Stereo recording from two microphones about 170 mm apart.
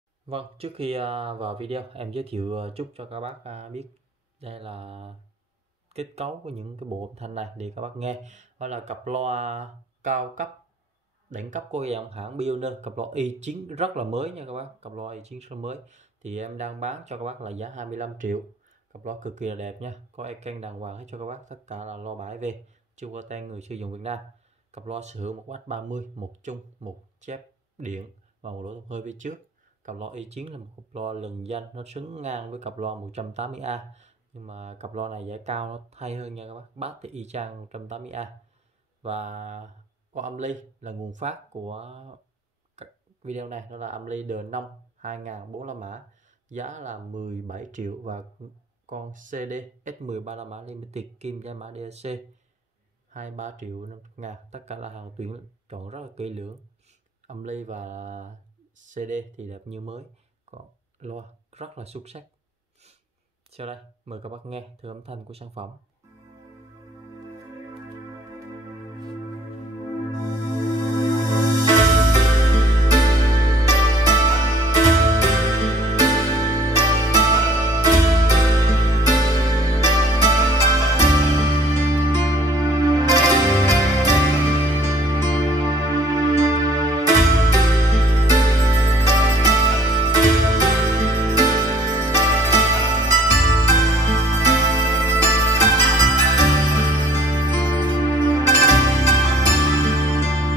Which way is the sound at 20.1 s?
40° right (ahead or behind).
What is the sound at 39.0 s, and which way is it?
Mantra, 40° right (ahead or behind).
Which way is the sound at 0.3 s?
35° right (ahead or behind).